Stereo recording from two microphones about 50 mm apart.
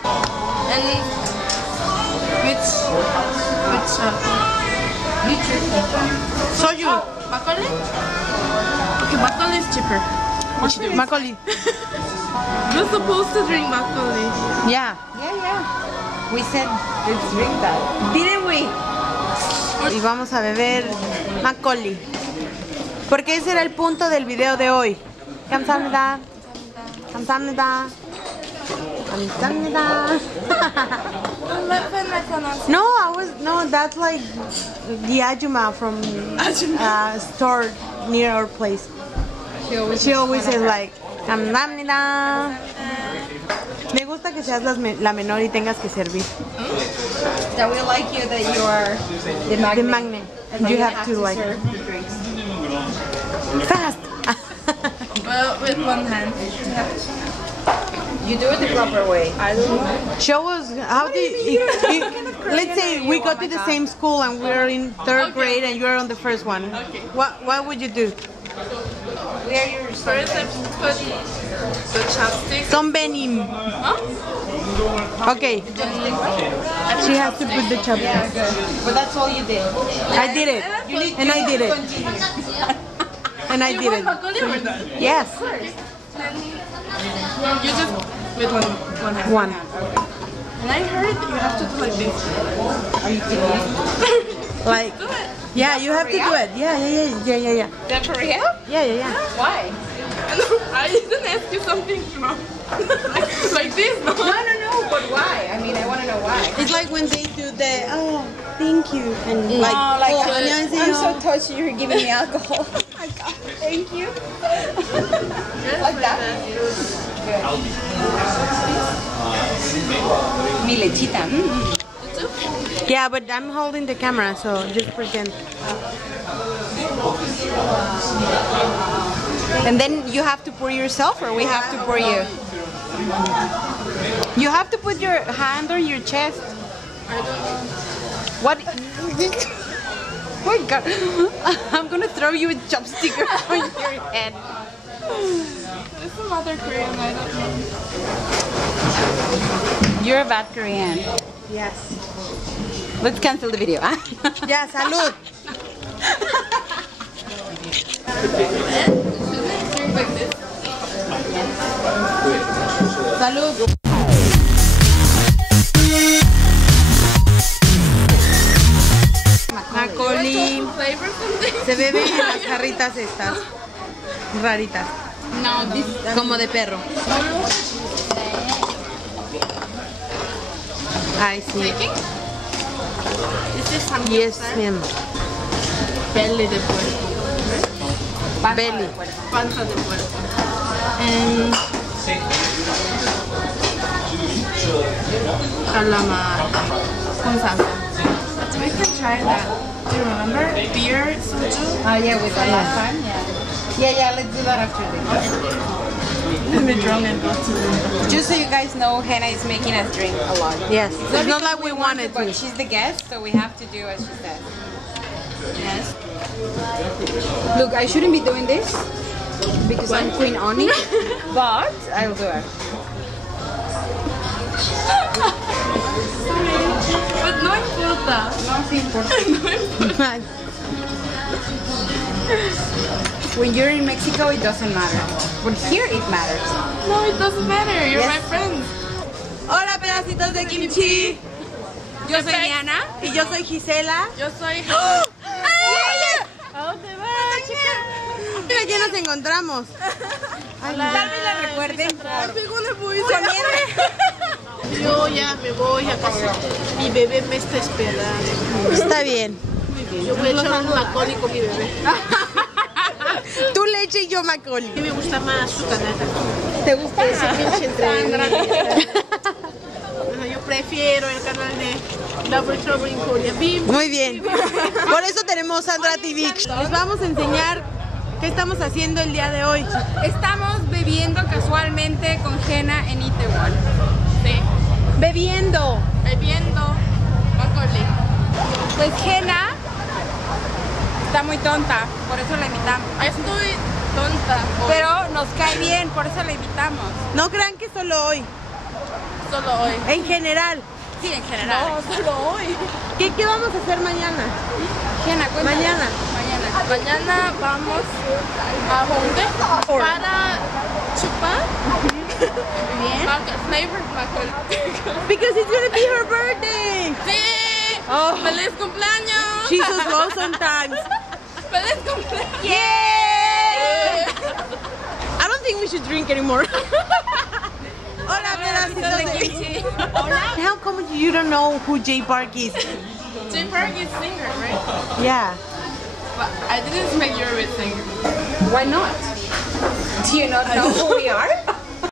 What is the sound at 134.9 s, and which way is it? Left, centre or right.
Speech, left.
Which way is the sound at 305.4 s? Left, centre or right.
Right.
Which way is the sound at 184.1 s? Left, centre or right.
Centre.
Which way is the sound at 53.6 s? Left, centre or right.
Right.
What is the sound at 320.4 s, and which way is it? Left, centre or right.
Speech, right.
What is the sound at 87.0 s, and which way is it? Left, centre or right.
Speech, centre.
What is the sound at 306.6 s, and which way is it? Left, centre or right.
Speech, centre.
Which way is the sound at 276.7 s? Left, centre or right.
Centre.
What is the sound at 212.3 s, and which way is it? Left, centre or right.
A woman's voice, right.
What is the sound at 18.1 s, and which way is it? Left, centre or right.
A woman's voice, right.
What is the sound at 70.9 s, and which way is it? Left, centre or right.
A woman's voice, centre.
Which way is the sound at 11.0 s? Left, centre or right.
Left.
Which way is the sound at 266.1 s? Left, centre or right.
Centre.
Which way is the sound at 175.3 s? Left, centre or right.
Right.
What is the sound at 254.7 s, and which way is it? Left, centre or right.
Speech, centre.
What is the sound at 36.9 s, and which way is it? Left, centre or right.
A woman's voice, right.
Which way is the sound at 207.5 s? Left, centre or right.
Centre.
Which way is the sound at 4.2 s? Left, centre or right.
Centre.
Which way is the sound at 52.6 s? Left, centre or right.
Centre.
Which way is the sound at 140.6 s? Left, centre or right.
Centre.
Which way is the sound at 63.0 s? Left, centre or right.
Left.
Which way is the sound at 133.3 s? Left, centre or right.
Centre.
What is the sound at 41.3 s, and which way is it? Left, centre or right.
A woman's voice, right.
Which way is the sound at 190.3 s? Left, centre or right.
Centre.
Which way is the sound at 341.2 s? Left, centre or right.
Right.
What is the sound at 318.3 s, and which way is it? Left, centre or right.
Speech, centre.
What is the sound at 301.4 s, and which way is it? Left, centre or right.
Speech, centre.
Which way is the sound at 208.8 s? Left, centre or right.
Right.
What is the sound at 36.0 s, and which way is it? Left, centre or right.
Speech, centre.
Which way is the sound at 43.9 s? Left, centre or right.
Right.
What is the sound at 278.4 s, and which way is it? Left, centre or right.
Speech, centre.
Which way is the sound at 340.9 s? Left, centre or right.
Right.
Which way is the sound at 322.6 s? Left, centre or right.
Centre.